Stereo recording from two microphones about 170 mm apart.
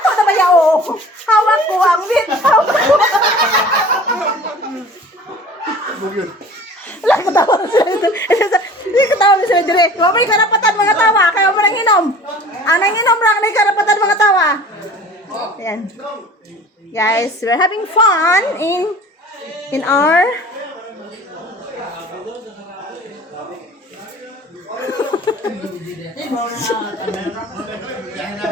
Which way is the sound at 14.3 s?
20° left (ahead or behind).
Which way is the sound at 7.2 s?
20° left (ahead or behind).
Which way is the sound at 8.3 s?
20° left (ahead or behind).